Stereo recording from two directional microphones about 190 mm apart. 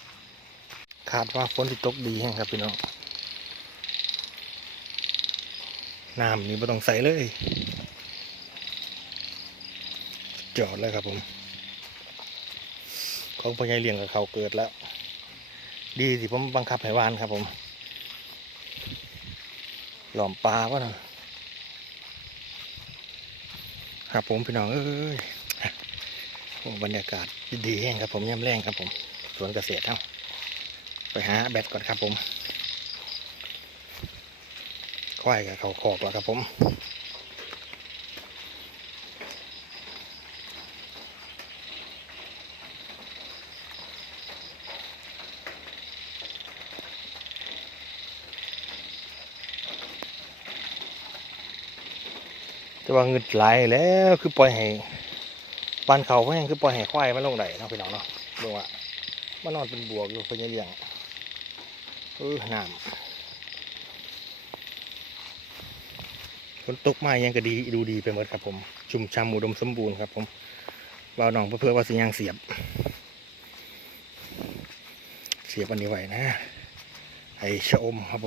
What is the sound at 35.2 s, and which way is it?
Speech, 45° right (ahead or behind).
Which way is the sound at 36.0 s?
40° right (ahead or behind).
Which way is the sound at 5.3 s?
30° right (ahead or behind).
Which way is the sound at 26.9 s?
30° right (ahead or behind).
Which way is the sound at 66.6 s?
50° right (ahead or behind).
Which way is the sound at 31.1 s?
75° right (ahead or behind).